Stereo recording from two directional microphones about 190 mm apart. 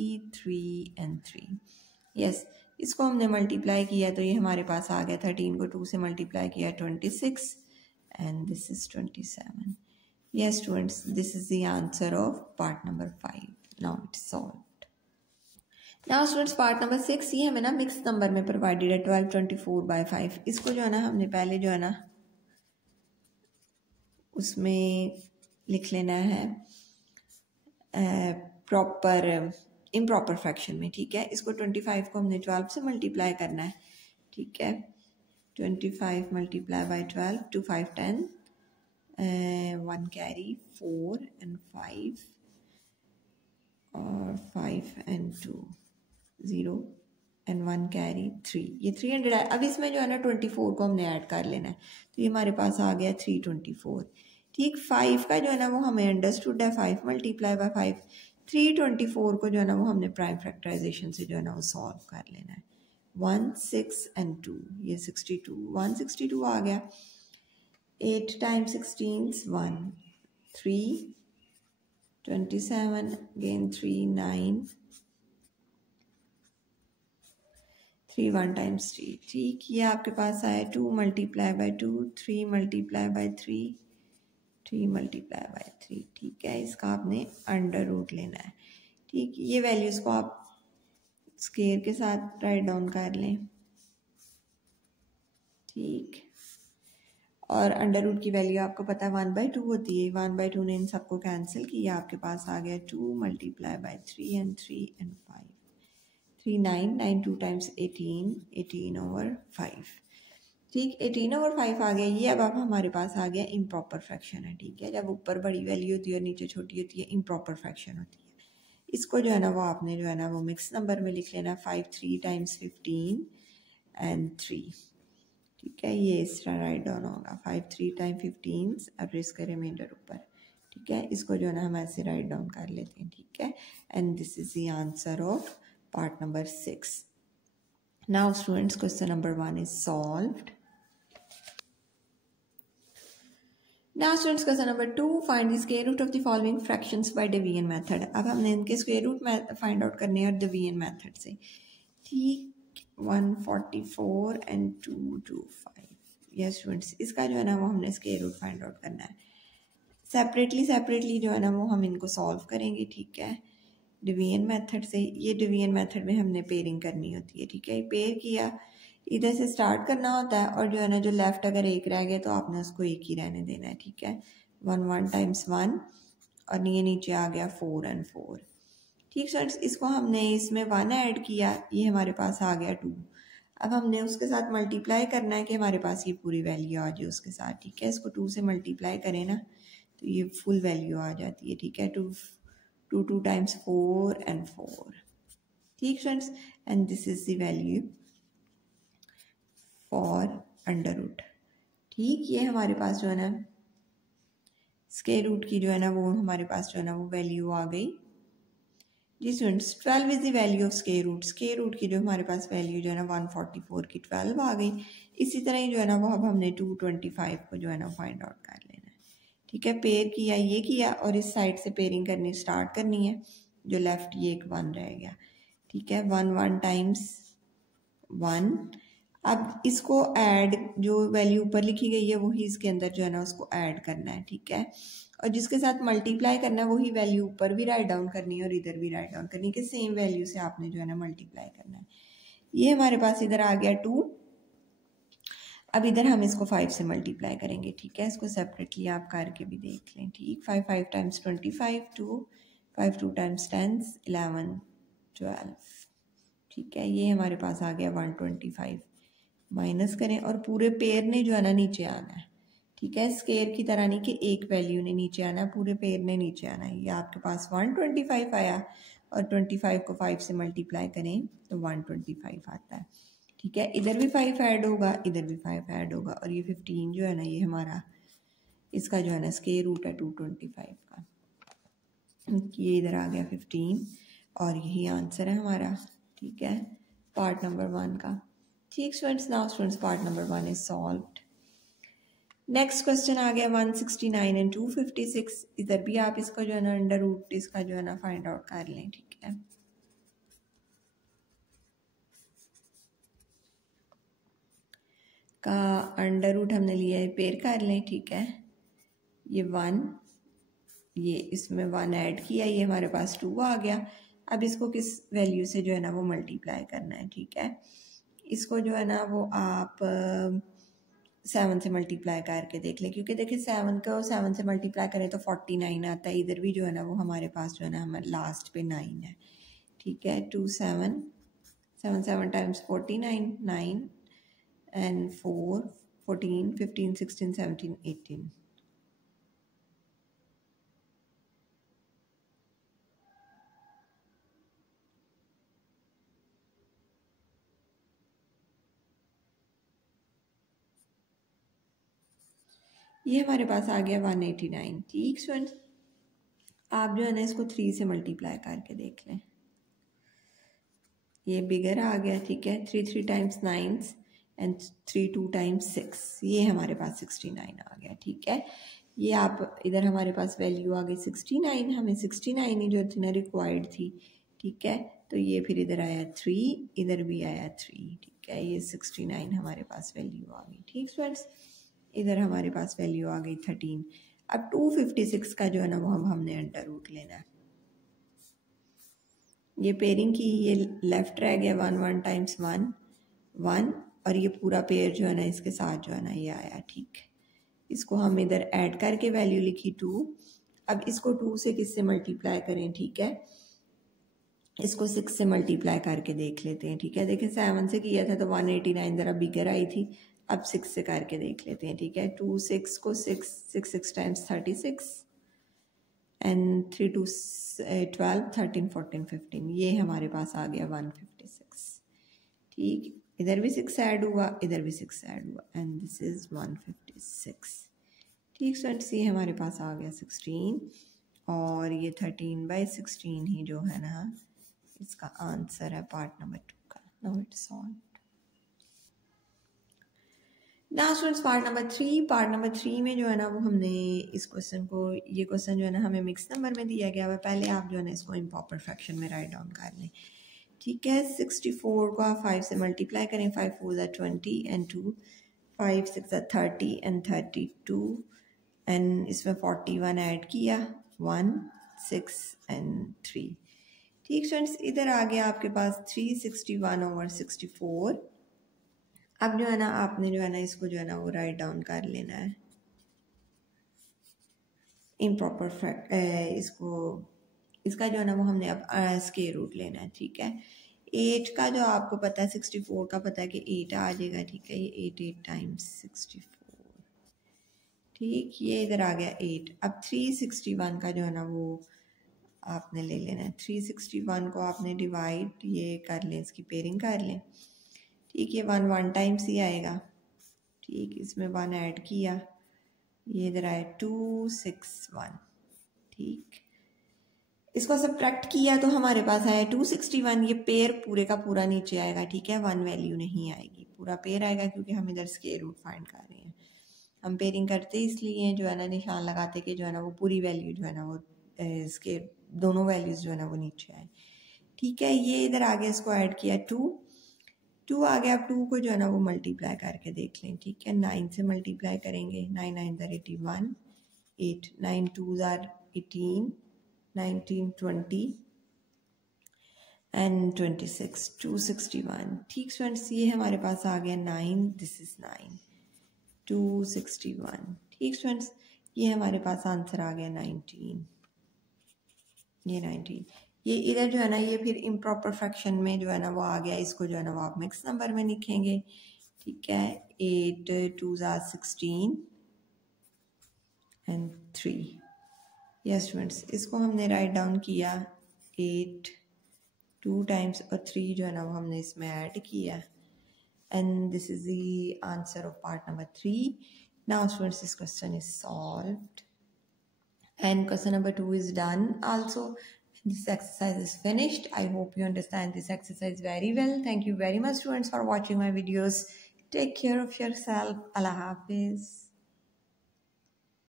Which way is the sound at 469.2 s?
20° right (ahead or behind).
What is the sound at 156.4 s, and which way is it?
A woman's voice, 40° right (ahead or behind).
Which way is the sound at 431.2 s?
40° right (ahead or behind).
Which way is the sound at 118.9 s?
30° right (ahead or behind).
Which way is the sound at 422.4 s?
40° right (ahead or behind).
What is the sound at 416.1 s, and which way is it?
Speech, 30° right (ahead or behind).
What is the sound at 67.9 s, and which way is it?
Speech, 20° right (ahead or behind).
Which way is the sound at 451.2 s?
40° right (ahead or behind).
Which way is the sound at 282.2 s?
40° right (ahead or behind).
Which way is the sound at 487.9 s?
35° right (ahead or behind).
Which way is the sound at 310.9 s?
40° right (ahead or behind).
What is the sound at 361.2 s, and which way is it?
Speech, 35° right (ahead or behind).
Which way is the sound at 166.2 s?
35° right (ahead or behind).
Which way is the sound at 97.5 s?
30° right (ahead or behind).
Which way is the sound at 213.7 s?
30° right (ahead or behind).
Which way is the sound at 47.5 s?
35° right (ahead or behind).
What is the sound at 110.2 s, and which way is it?
A woman's voice, 20° right (ahead or behind).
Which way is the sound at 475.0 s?
35° right (ahead or behind).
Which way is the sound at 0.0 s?
35° right (ahead or behind).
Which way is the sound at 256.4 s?
30° right (ahead or behind).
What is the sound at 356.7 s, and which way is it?
Speech, 30° right (ahead or behind).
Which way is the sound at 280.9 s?
35° right (ahead or behind).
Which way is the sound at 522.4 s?
30° right (ahead or behind).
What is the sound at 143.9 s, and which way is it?
A woman's voice, 30° right (ahead or behind).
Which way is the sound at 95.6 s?
35° right (ahead or behind).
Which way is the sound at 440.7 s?
30° right (ahead or behind).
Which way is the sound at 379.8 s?
30° right (ahead or behind).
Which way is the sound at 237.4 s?
25° right (ahead or behind).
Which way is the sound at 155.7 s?
45° right (ahead or behind).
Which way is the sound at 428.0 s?
35° right (ahead or behind).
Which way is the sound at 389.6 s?
35° right (ahead or behind).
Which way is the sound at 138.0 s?
35° right (ahead or behind).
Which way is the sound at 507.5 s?
25° right (ahead or behind).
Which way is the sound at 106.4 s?
30° right (ahead or behind).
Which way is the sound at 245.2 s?
35° right (ahead or behind).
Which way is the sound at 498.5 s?
35° right (ahead or behind).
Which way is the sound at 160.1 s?
35° right (ahead or behind).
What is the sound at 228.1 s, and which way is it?
A woman's voice, 30° right (ahead or behind).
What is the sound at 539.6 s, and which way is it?
A woman's voice, 30° right (ahead or behind).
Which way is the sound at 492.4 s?
35° right (ahead or behind).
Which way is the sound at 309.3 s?
40° right (ahead or behind).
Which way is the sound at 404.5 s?
25° right (ahead or behind).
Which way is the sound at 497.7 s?
35° right (ahead or behind).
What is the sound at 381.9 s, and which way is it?
Speech, 35° right (ahead or behind).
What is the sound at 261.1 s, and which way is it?
A woman's voice, 35° right (ahead or behind).